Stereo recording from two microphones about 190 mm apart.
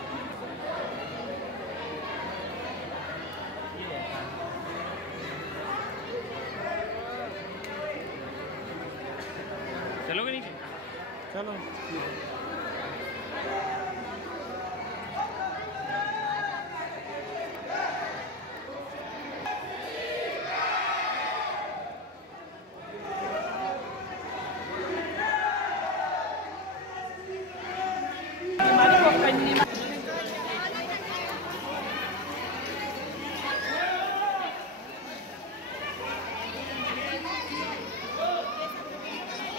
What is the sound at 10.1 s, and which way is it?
Chatter, 40° left (ahead or behind).